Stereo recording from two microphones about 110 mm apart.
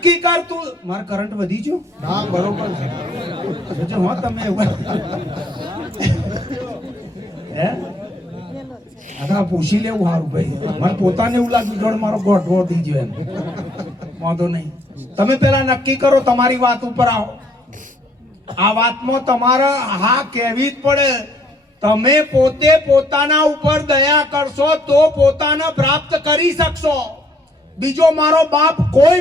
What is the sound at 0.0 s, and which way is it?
A man's voice, 35° right (ahead or behind).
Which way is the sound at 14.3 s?
40° right (ahead or behind).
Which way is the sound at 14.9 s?
25° right (ahead or behind).